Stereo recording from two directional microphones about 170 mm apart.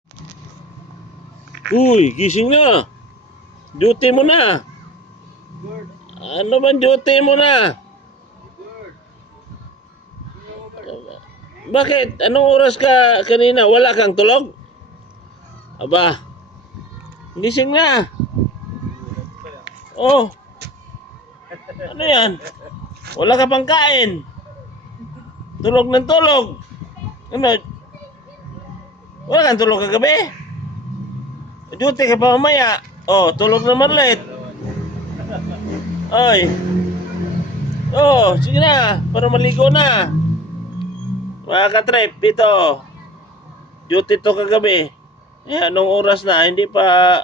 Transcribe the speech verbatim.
Uy, gising na. Duty mo na. Ano ba duty mo na? Bakit? Anong oras ka kanina? Wala kang tulog? Aba, gising na. Oh, ano yan? Wala ka pang kain. Tulog ng tulog. Ano? Wala kang tulog kagabi? Duty ka pa mamaya. Oh, tulog naman ulit. Ay. Oh, sige na. Para maligo na. Mga katrip, ito. Duty to kagabi. Eh, anong oras na? Hindi pa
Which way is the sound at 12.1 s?
35° left (ahead or behind).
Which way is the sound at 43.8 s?
30° left (ahead or behind).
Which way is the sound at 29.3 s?
20° left (ahead or behind).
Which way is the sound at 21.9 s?
30° left (ahead or behind).